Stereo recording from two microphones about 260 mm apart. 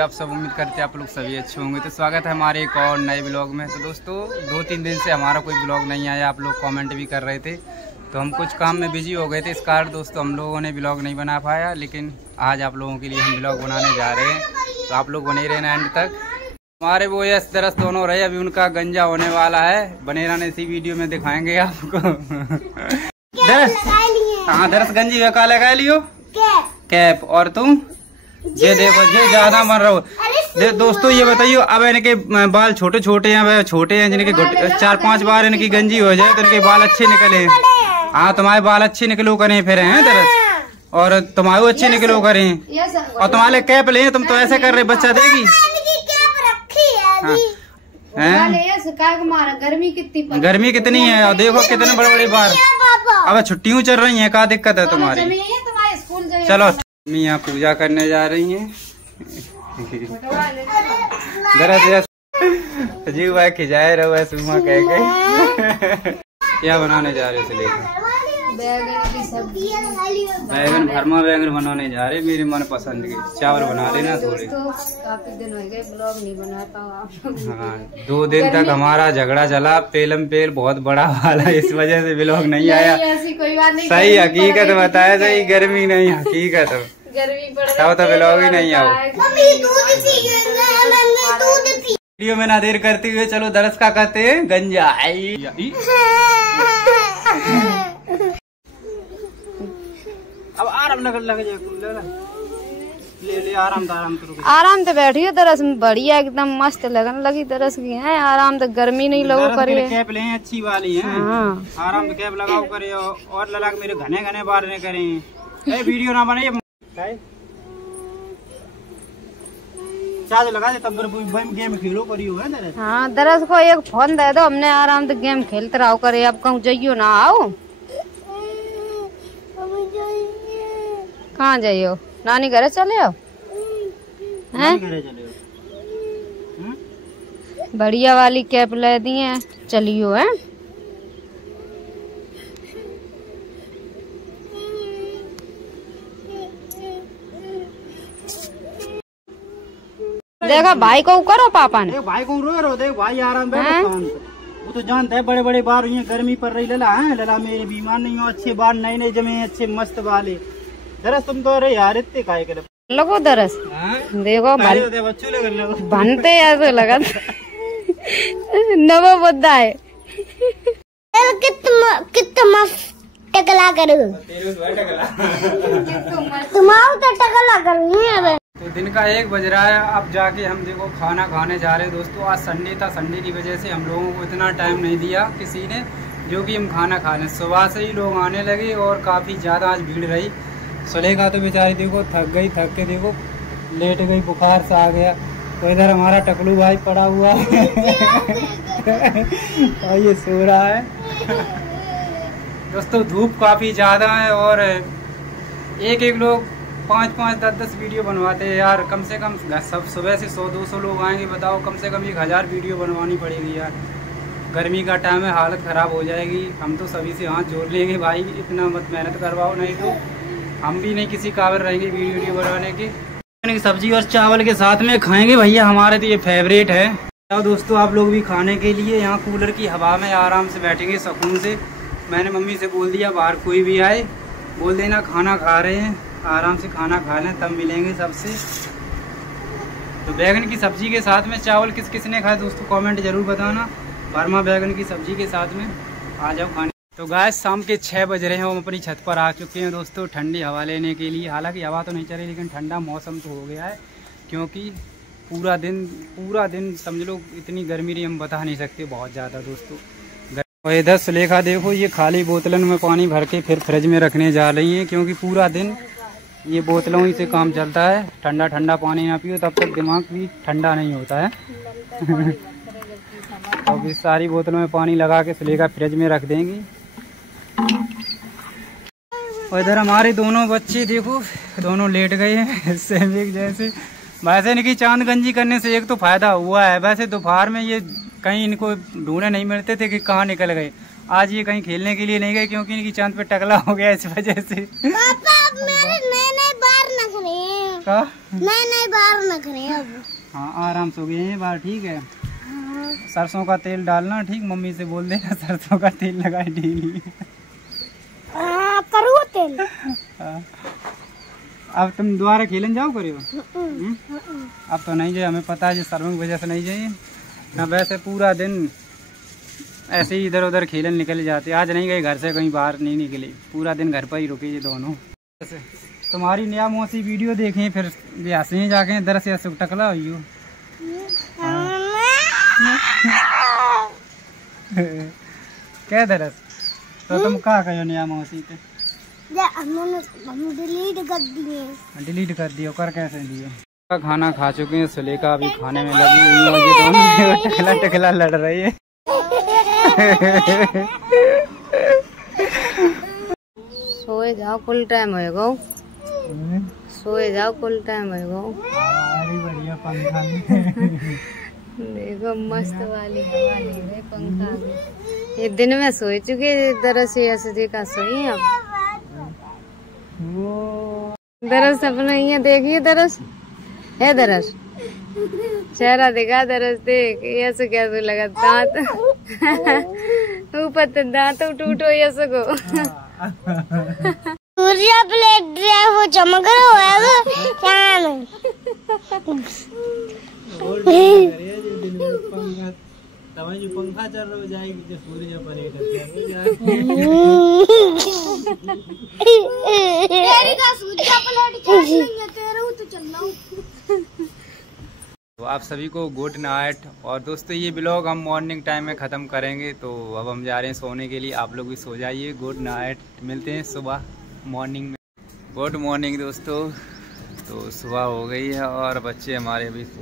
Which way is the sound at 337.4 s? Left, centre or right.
Centre.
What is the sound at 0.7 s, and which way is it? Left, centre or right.
Speech, centre.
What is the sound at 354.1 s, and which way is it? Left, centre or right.
Speech, centre.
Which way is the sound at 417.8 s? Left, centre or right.
Centre.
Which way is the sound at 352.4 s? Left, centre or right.
Centre.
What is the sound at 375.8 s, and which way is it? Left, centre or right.
Speech, centre.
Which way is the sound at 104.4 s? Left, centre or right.
Centre.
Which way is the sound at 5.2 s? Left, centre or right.
Right.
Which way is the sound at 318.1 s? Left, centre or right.
Centre.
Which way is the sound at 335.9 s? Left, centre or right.
Centre.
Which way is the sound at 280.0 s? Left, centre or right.
Centre.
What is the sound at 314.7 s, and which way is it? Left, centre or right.
Speech, centre.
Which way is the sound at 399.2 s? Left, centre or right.
Centre.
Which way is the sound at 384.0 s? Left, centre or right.
Centre.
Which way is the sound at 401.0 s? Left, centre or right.
Centre.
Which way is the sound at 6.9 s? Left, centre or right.
Centre.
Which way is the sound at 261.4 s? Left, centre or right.
Right.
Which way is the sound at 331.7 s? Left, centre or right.
Centre.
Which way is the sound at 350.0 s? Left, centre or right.
Centre.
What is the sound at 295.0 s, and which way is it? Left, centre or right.
Child singing, centre.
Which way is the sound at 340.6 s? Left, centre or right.
Centre.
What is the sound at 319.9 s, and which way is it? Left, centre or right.
Speech, centre.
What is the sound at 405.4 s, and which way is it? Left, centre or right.
Speech, centre.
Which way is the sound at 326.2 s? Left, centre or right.
Right.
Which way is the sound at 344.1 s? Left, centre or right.
Left.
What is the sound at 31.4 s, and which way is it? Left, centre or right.
Speech, centre.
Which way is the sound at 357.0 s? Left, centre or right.
Centre.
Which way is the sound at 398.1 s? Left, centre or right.
Right.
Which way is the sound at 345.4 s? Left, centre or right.
Right.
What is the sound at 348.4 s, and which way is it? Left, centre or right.
Speech, centre.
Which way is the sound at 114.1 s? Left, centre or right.
Centre.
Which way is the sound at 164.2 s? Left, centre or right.
Centre.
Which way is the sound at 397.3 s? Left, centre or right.
Centre.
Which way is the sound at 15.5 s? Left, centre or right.
Right.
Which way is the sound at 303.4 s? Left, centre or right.
Centre.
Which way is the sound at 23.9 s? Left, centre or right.
Left.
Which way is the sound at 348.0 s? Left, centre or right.
Left.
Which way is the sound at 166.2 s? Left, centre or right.
Centre.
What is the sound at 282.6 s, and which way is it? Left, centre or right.
Speech, right.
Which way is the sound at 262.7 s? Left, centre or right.
Right.